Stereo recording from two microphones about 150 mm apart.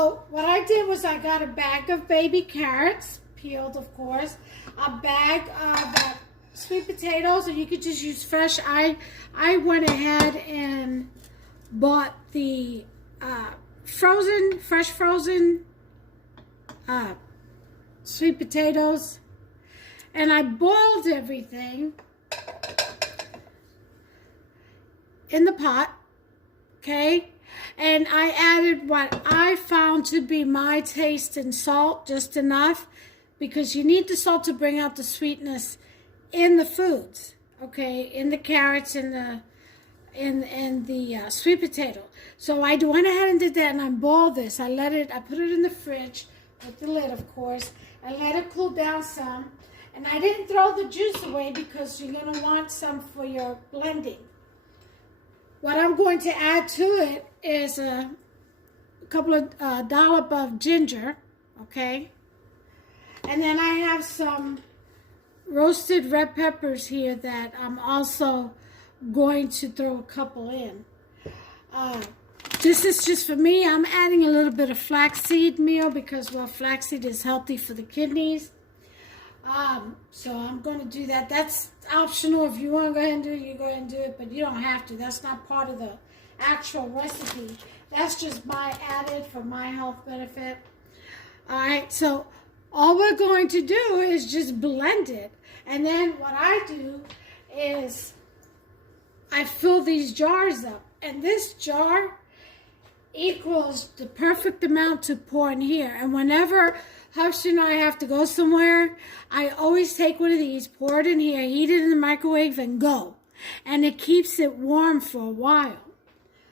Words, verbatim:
So what I did was I got a bag of baby carrots, peeled of course, a bag of uh, sweet potatoes, and you could just use fresh. I I went ahead and bought the uh, frozen, fresh frozen uh, sweet potatoes, and I boiled everything in the pot, okay? And I added what I found to be my taste and salt, just enough, because you need the salt to bring out the sweetness in the foods, okay, in the carrots and the in in the uh, sweet potato. So I went ahead and did that, and I boiled this. I let it. I put it in the fridge with the lid, of course. I let it cool down some, and I didn't throw the juice away because you're gonna want some for your blending. What I'm going to add to it is a, a couple of uh, dollop of ginger, okay, and then I have some roasted red peppers here that I'm also going to throw a couple in. Uh, this is just for me. I'm adding a little bit of flaxseed meal because, well, flaxseed is healthy for the kidneys. Um, so I'm going to do that. That's optional. If you want to go ahead and do it, you go ahead and do it, but you don't have to. That's not part of the actual recipe. That's just my added for my health benefit. All right, so all we're going to do is just blend it. And then what I do is I fill these jars up. And this jar equals the perfect amount to pour in here. And whenever Hubs and I have to go somewhere, I always take one of these, pour it in here, heat it in the microwave, and go. And it keeps it warm for a while.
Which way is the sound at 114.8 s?
90° left.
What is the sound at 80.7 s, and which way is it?
A woman's voice, 90° left.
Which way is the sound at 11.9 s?
90° left.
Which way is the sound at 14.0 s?
90° left.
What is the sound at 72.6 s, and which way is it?
A woman's voice, 90° left.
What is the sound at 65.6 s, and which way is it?
A woman's voice, 90° left.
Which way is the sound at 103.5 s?
80° left.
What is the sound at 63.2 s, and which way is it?
Child singing, 55° left (ahead or behind).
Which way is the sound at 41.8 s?
90° left.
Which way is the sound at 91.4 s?
90° left.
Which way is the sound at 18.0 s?
80° left.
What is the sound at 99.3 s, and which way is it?
Speech, 90° left.